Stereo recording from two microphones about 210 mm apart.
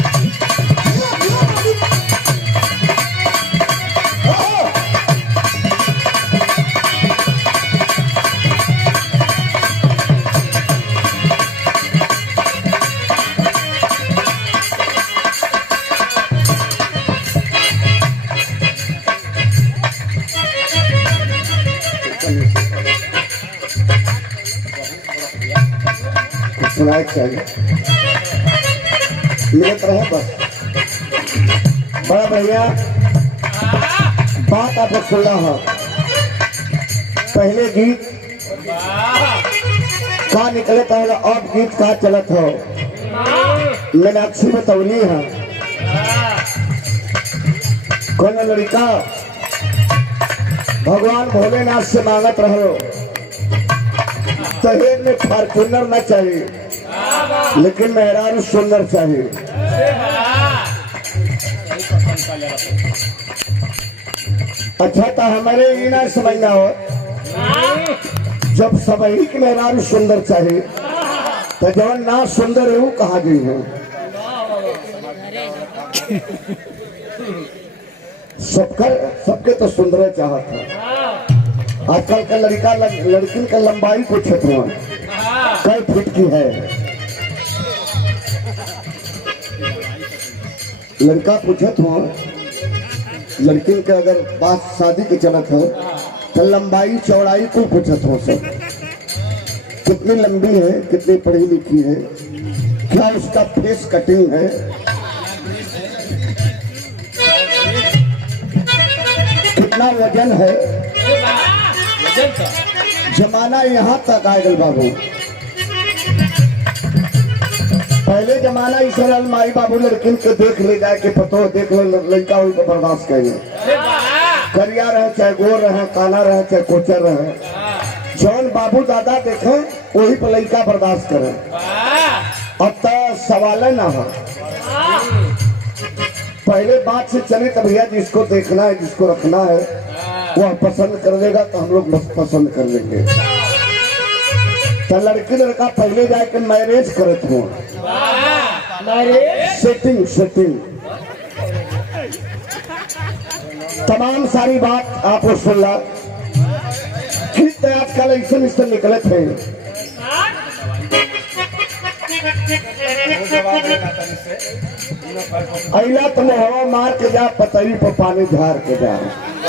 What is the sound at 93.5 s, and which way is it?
A man's voice, 55° left (ahead or behind).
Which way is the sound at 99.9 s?
50° left (ahead or behind).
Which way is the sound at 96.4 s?
50° left (ahead or behind).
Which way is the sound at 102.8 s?
50° left (ahead or behind).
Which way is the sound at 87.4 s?
50° right (ahead or behind).